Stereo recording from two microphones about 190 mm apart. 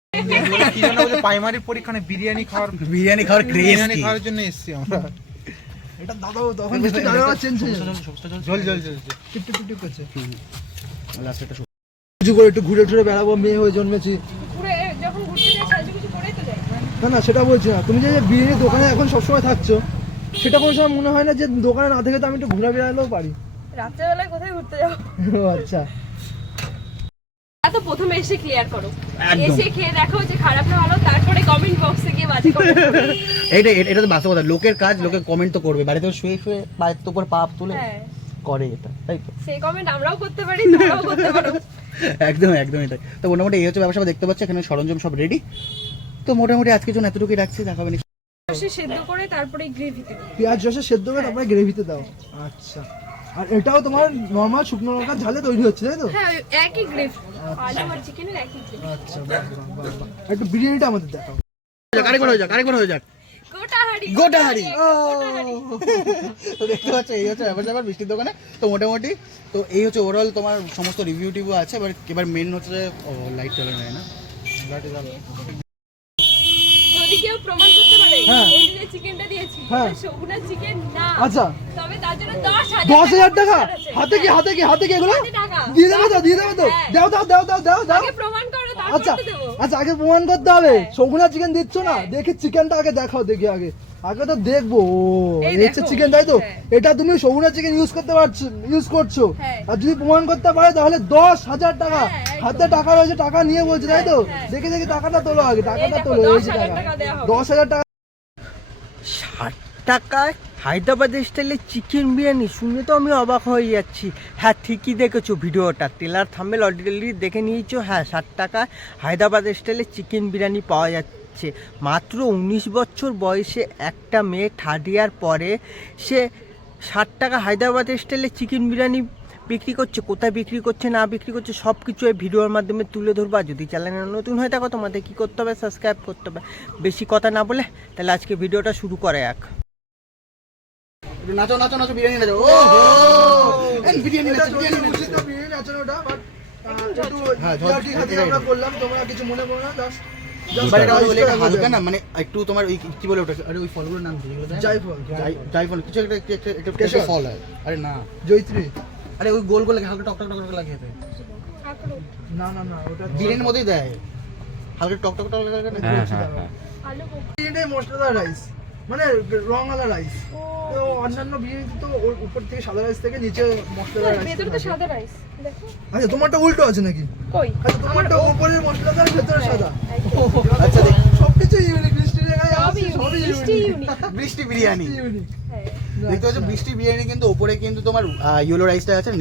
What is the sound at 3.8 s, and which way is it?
A man's voice, 30° right (ahead or behind).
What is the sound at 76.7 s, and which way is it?
Fire alarm, 50° right (ahead or behind).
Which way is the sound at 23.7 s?
20° right (ahead or behind).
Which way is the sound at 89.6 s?
45° left (ahead or behind).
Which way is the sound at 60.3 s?
40° left (ahead or behind).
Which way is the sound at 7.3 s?
25° left (ahead or behind).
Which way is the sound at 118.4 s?
10° right (ahead or behind).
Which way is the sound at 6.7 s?
45° left (ahead or behind).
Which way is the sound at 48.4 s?
70° right (ahead or behind).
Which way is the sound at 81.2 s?
30° left (ahead or behind).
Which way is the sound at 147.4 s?
75° right (ahead or behind).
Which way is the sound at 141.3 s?
60° right (ahead or behind).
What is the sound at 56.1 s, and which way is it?
A woman's voice, 80° right.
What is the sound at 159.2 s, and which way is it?
A man's voice, 90° right.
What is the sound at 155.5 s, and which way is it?
A man's voice, 90° right.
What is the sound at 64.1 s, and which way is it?
Speech, 55° left (ahead or behind).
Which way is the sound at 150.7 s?
80° right.